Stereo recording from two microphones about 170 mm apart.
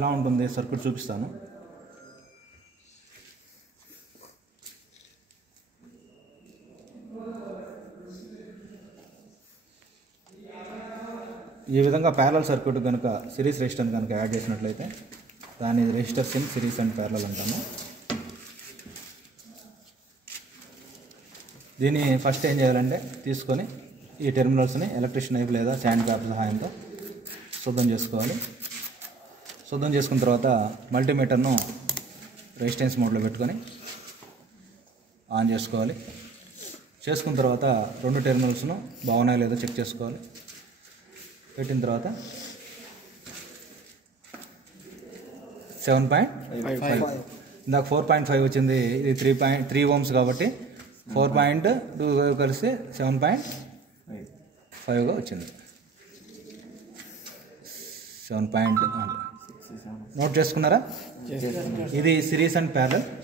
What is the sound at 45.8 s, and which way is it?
Speech, 80° right.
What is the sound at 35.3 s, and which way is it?
A man's voice, 90° right.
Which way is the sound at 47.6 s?
75° right (ahead or behind).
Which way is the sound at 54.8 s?
70° right (ahead or behind).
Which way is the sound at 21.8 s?
55° right (ahead or behind).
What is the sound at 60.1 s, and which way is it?
A man's voice, 65° right (ahead or behind).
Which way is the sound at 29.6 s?
45° right (ahead or behind).